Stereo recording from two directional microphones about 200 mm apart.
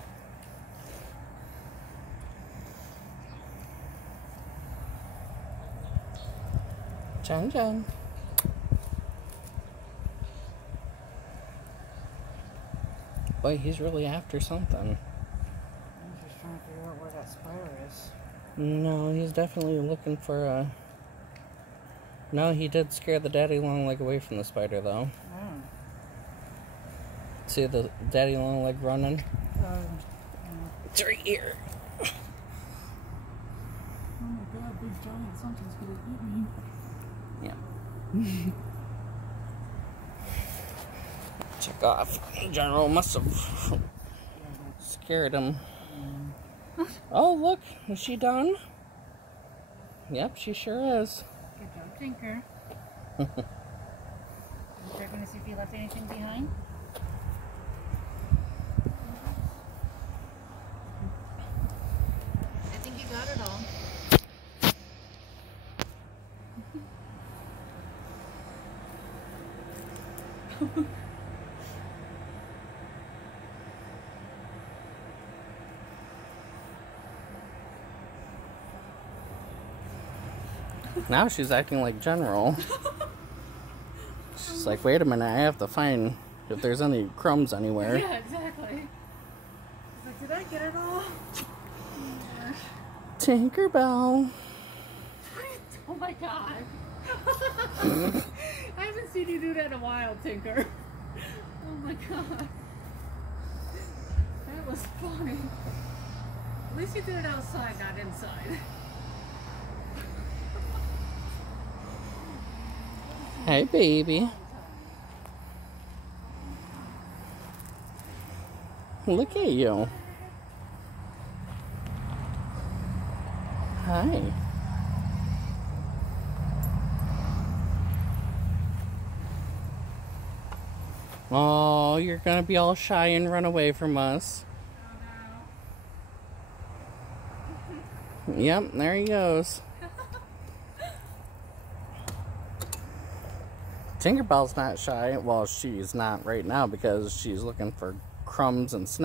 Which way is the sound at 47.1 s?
35° right (ahead or behind).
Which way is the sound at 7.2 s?
25° right (ahead or behind).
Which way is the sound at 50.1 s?
30° right (ahead or behind).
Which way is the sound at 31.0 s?
45° right (ahead or behind).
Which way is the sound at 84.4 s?
20° right (ahead or behind).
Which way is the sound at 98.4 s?
55° left (ahead or behind).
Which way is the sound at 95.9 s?
20° left (ahead or behind).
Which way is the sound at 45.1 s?
30° right (ahead or behind).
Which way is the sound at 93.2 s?
15° right (ahead or behind).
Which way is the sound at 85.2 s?
20° right (ahead or behind).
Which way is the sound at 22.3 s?
45° right (ahead or behind).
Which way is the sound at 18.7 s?
45° right (ahead or behind).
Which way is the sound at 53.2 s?
25° right (ahead or behind).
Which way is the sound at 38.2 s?
45° left (ahead or behind).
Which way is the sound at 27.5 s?
50° right (ahead or behind).